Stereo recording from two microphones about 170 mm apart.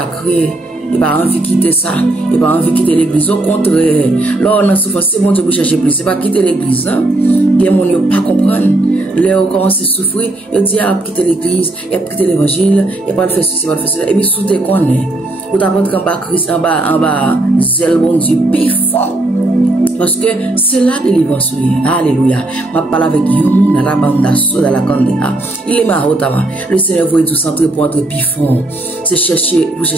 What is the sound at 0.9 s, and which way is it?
Music, 10° left (ahead or behind).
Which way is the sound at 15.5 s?
10° left (ahead or behind).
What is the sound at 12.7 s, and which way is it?
Music, 10° left (ahead or behind).